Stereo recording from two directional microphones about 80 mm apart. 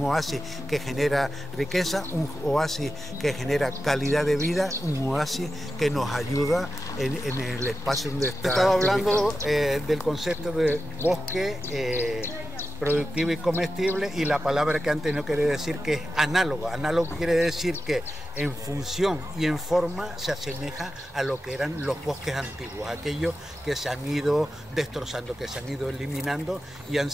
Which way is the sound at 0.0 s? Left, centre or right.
Centre.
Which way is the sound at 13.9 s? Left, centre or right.
Centre.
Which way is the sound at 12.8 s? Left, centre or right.
Right.